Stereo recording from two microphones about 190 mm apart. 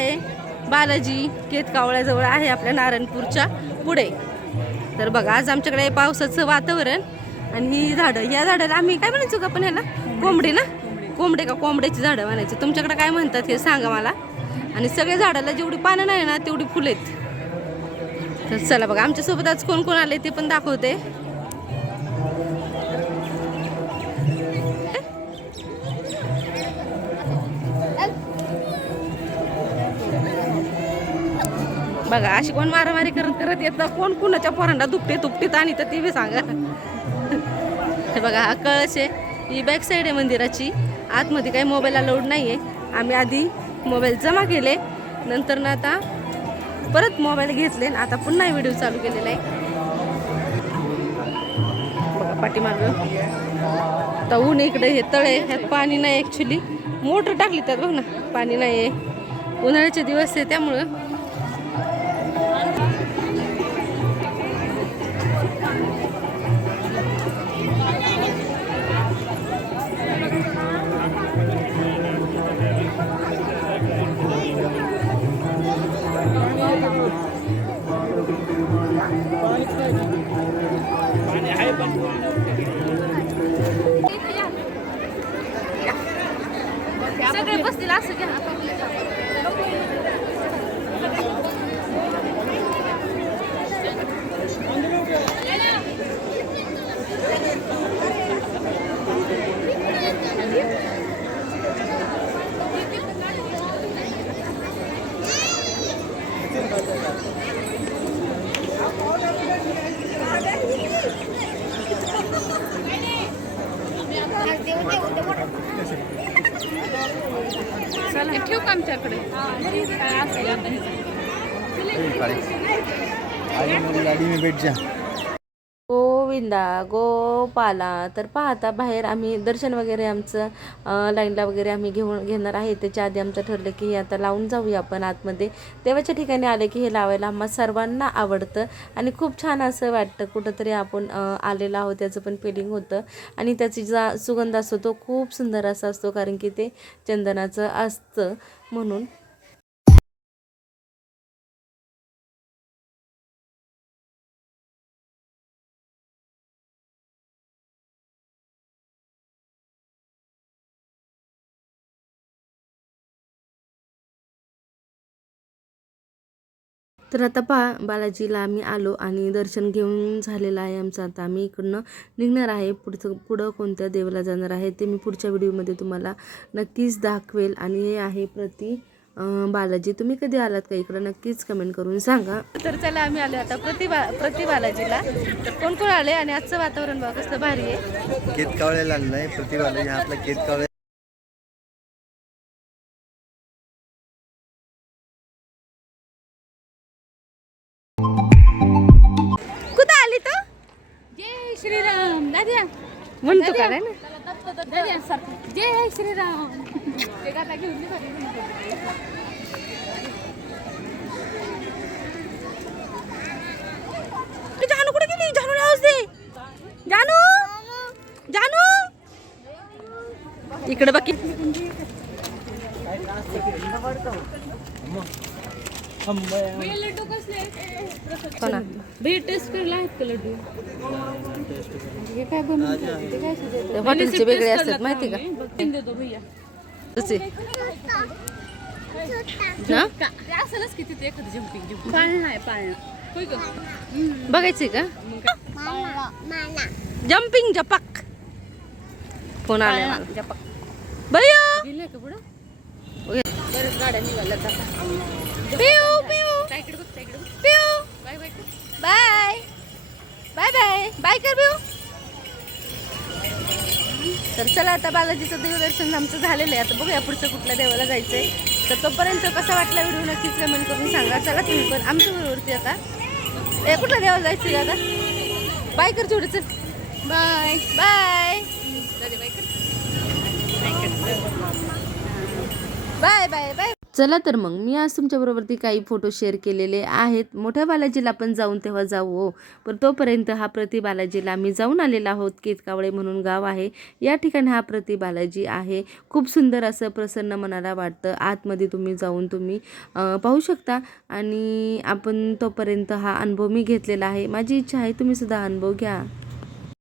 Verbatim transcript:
बालाजी केतकावळ्याजवळ आहे आपल्या नारायणपूरच्या पुढे. तर बघा आज आमच्याकडे पावसाचं वातावरण आणि ही झाडं, या झाडाला आम्ही काय म्हणायचो का पण ह्याला कोंबडी ना, कोंबडे का कोंबड्याची झाडं म्हणायचं. तुमच्याकडे काय म्हणतात हे सांगा मला. आणि सगळ्या झाडाला जेवढी पानं नाही ना तेवढी फुलं आहेत. तर चला बघा आमच्यासोबत आज कोण कोण आले ते पण दाखवते. बघा अशी कोण मारामारी करत करत येतं, कोण कुणाच्या पोरांना दुपटे तुपटीत आणि तर ती बी सांगा. हे बघा हा कळस आहे, ही बॅक साईड आहे मंदिराची. आतमध्ये काही मोबाईल अलाउड नाही आहे. आम्ही आधी मोबाईल जमा केले, नंतर ना आता परत मोबाईल घेतले, आता पुन्हा व्हिडिओ चालू केलेला आहे. बघा पाठीमागं आता ऊन, इकडे हे तळे, ह्यात पाणी नाही. ॲक्च्युली मोटर टाकली त्यात बघ ना, पाणी नाही आहे. उन्हाळ्याचे दिवस आहे त्यामुळं. सगळे बसतील असं घ्या. ठेवू का आमच्याकडे गोविंदा गोपाला. तर पाहता बाहेर आम्ही दर्शन वगैरे आमचं लाईनला वगैरे आम्ही घेऊन घेणार आहे. त्याच्या आधी आमचं ठरलं की हे आता लावून जाऊया आपण आतमध्ये. देवाच्या ठिकाणी आले की हे लावायला आम्हा सर्वांना आवडतं आणि खूप छान असं वाटतं. कुठंतरी आपण आलेलं आहोत त्याचं पण फिलिंग होतं आणि त्याची जा सुगंध असतो तो खूप सुंदर असा असतो, कारण की ते चंदनाचं असतं म्हणून. तर आता पहा बालाजीला आम्ही आलो आणि दर्शन घेऊन झालेलं आहे आमचं. आता आम्ही इकडनं निघणार आहे. पुढचं पुढं कोणत्या देवाला जाणार आहे ते मी पुढच्या व्हिडिओमध्ये तुम्हाला नक्कीच दाखवेल. आणि हे आहे प्रति बालाजी. तुम्ही कधी आलात का इकडं नक्कीच कमेंट करून सांगा. तर चला आम्ही आलो आता प्रति बा प्रति बालाजीला. तर कोण कोण आले आणि आजचं वातावरण बघा कसलं भारी आहे. केतकावळ्याला आलेलं आहे प्रति बालाजी. हा आपला केतकावळ्या श्रीराम दादा म्हणतो का रे ना जय श्रीराम. जानू कुठे गेली. जानूला आवाज दे. जानू जानू इकडे बाकी लड्डू कसले भेट टेस्ट करला आहेत का लड्डू. हे काय बनवते काय हॉटेलचे वेगळे असतात माहिती का. देतो भैया तसे ना असलच की तिथे एखादं जंपिंग जंपिंग पाळणा आहे पाळणा होय का बघायचंय का. जंपिंग जपक फोन आला जपक भैया गेले का पुढं बरं गाड्या निघाल्या जातात. पिऊ पिऊ पिऊ bye bye bye bye bye bye कर पिऊ. तर चला आता बालाजीचं देवदर्शन आमचं झालेलं आहे. आता बघूया पुढचं कुठल्या देवाला जायचंय. तर तोपर्यंत कसा वाटला व्हिडिओ नक्कीच कमेंट करून सांगा. चला तुम्ही पण आमच्या बरोबरती आता ए कुठल्या देवाला जायचं आता. बाय कर थोडंच bye bye bye bye bye bye. चला तर मग मी आज तुमच्याबरोबरती काही फोटो शेअर केलेले आहेत. मोठ्या बालाजीला आपण जाऊन तेव्हा जाऊ हो. पण तोपर्यंत हा प्रति बालाजीला आम्ही जाऊन आलेला आहोत. केतकावळे म्हणून गाव आहे. या ठिकाणी हा प्रति बालाजी आहे. खूप सुंदर असं प्रसन्न मनाला वाटतं. आतमध्ये तुम्ही जाऊन तुम्ही पाहू शकता. आणि आपण तोपर्यंत हा अनुभव मी घेतलेला आहे. माझी इच्छा आहे तुम्ही सुद्धा अनुभव घ्या.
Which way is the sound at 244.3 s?
5° left (ahead or behind).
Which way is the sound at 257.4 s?
25° left (ahead or behind).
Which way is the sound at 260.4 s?
25° left (ahead or behind).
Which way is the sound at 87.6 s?
Centre (ahead or behind).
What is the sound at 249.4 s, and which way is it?
Speech, centre (ahead or behind).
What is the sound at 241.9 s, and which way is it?
Speech, 45° right (ahead or behind).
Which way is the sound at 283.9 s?
20° right (ahead or behind).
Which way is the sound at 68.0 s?
35° left (ahead or behind).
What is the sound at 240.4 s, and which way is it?
Speech, 50° left (ahead or behind).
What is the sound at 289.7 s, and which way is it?
Speech, 5° right (ahead or behind).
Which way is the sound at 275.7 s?
20° left (ahead or behind).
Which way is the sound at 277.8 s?
25° left (ahead or behind).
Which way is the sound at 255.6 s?
25° left (ahead or behind).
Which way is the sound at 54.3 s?
20° left (ahead or behind).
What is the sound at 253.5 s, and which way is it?
Speech, 20° right (ahead or behind).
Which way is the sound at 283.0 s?
20° left (ahead or behind).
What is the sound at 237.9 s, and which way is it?
A child's voice, 60° right (ahead or behind).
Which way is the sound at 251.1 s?
5° left (ahead or behind).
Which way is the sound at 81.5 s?
40° right (ahead or behind).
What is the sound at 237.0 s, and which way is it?
Speech, 5° left (ahead or behind).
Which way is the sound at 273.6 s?
5° left (ahead or behind).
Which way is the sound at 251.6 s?
10° right (ahead or behind).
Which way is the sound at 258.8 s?
30° left (ahead or behind).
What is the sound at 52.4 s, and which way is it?
Speech, 10° left (ahead or behind).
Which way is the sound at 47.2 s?
10° left (ahead or behind).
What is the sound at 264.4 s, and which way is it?
Speech, 15° left (ahead or behind).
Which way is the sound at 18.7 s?
Centre (ahead or behind).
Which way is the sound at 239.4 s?
55° right (ahead or behind).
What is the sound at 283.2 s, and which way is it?
A woman's voice, 20° left (ahead or behind).